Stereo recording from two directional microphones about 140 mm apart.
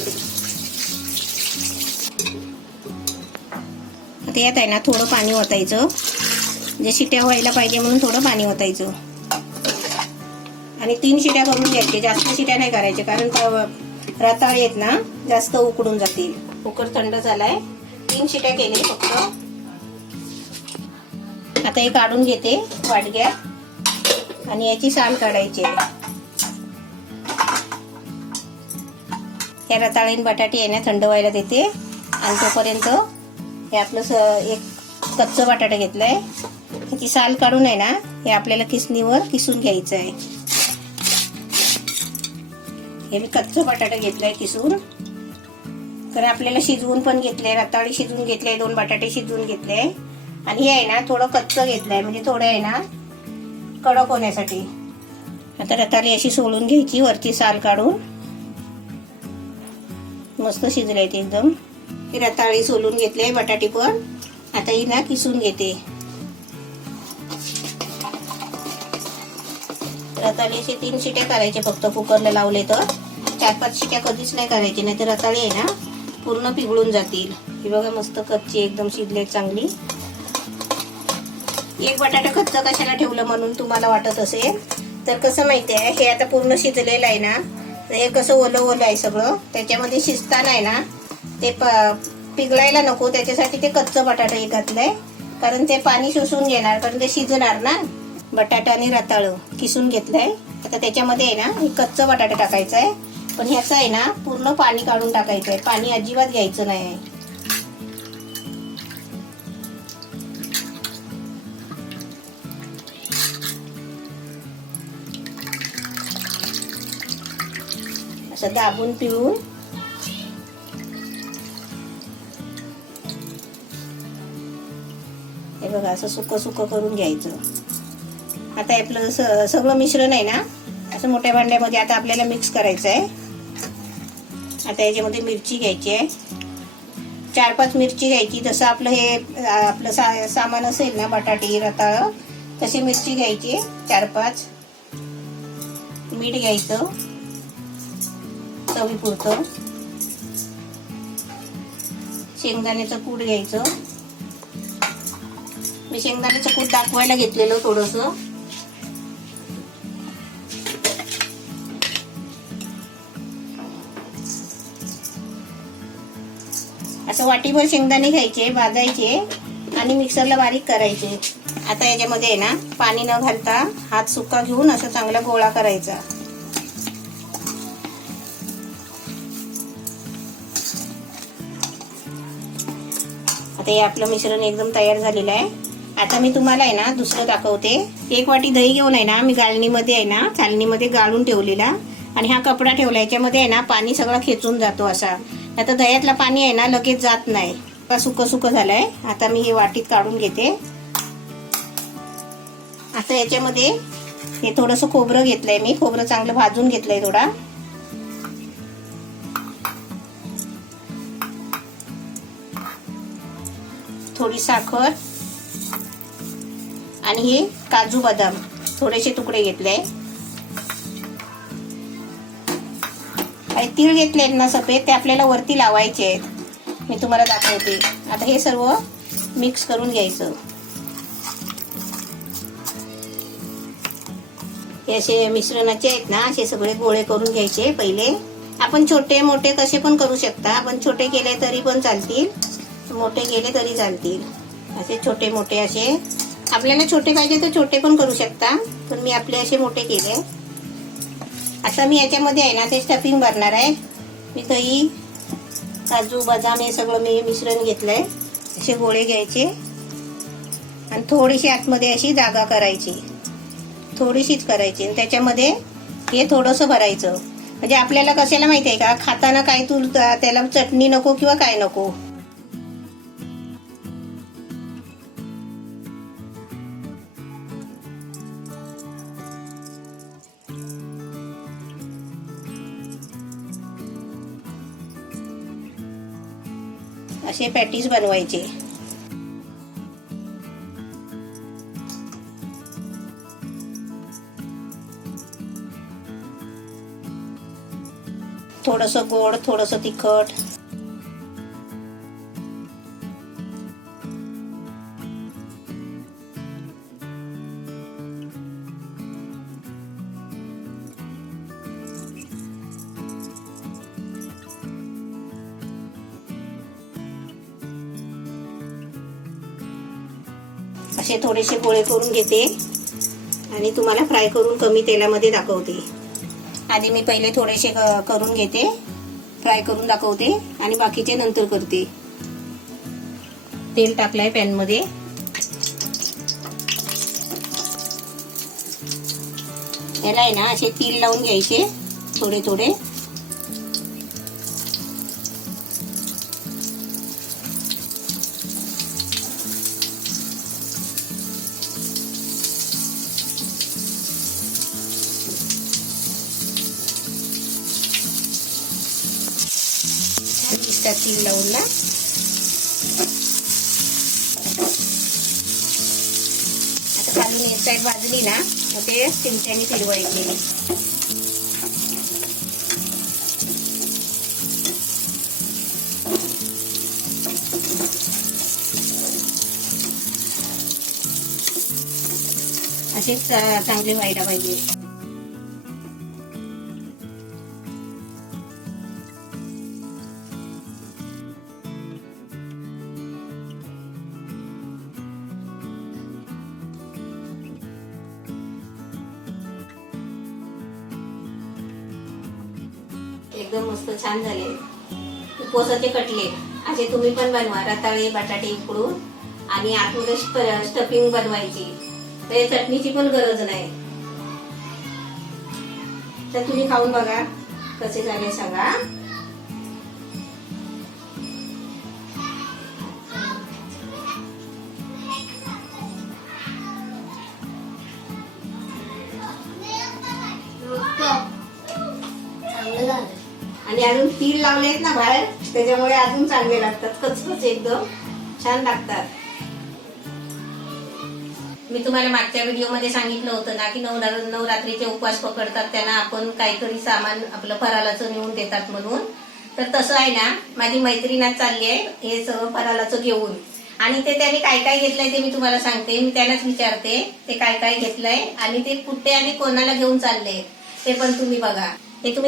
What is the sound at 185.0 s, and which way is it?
A woman's voice, 45° left (ahead or behind).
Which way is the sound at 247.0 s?
40° left (ahead or behind).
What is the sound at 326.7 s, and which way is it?
A woman's voice, 90° left.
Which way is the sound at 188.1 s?
60° left (ahead or behind).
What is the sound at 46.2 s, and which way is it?
A woman's voice, 85° left.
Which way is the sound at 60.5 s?
70° left (ahead or behind).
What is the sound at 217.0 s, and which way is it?
A woman's voice, 45° left (ahead or behind).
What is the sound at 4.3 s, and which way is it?
Speech, 75° left (ahead or behind).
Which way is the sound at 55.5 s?
75° left (ahead or behind).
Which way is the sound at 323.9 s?
50° left (ahead or behind).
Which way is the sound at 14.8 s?
65° left (ahead or behind).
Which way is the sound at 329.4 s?
55° left (ahead or behind).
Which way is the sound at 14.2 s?
75° left (ahead or behind).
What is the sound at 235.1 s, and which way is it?
A woman's voice, 45° left (ahead or behind).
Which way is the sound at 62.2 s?
60° left (ahead or behind).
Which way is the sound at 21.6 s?
70° left (ahead or behind).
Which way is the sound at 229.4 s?
35° left (ahead or behind).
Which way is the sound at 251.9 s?
50° left (ahead or behind).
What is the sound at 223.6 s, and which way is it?
A woman's voice, 50° left (ahead or behind).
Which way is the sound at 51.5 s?
5° left (ahead or behind).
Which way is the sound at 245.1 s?
35° left (ahead or behind).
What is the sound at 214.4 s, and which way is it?
A woman's voice, 40° left (ahead or behind).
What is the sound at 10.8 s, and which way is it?
A woman's voice, 55° left (ahead or behind).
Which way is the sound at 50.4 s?
50° left (ahead or behind).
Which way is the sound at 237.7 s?
50° left (ahead or behind).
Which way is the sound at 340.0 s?
50° left (ahead or behind).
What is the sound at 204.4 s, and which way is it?
A woman's voice, 55° left (ahead or behind).